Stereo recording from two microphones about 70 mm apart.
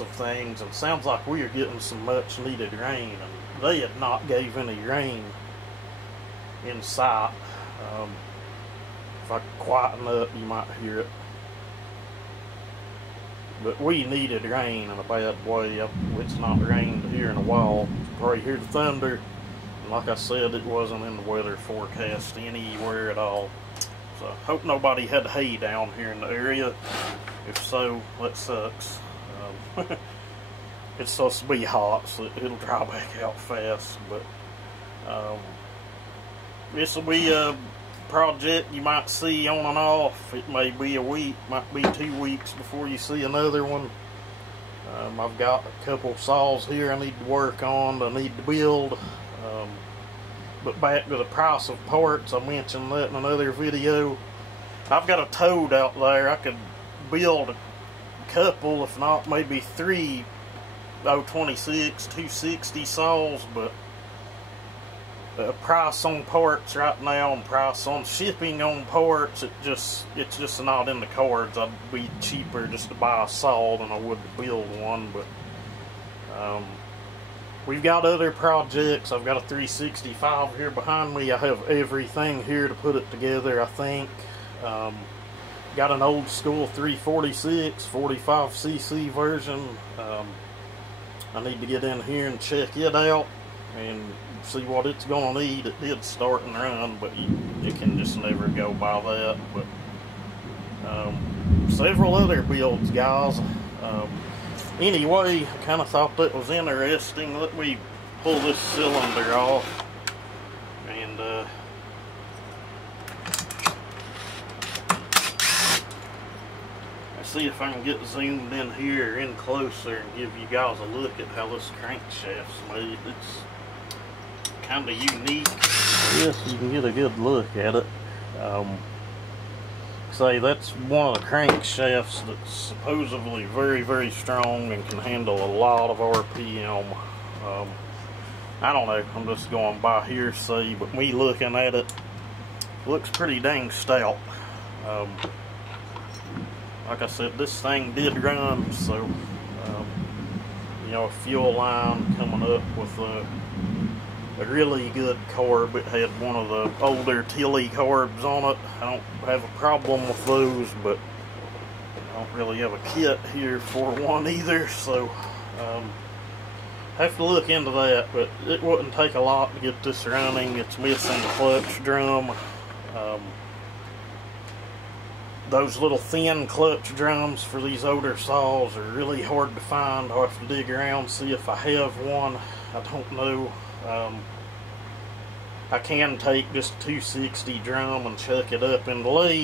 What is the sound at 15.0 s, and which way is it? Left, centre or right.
Speech, right.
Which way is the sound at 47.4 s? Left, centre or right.
Right.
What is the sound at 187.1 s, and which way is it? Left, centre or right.
Speech, right.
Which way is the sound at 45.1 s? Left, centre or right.
Right.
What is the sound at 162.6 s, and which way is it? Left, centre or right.
Speech, right.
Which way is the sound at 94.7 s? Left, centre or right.
Right.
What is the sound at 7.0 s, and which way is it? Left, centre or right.
Speech, right.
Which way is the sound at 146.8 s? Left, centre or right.
Right.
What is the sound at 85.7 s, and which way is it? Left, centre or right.
Speech, right.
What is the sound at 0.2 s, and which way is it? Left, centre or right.
Speech, right.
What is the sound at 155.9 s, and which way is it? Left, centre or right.
Speech, right.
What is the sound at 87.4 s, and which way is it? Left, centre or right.
Speech, right.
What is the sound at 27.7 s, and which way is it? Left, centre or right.
Speech, right.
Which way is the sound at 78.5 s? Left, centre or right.
Right.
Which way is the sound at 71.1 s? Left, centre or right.
Right.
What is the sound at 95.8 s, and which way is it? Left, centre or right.
Speech, right.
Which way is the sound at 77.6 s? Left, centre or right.
Right.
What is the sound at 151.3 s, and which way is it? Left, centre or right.
Speech, right.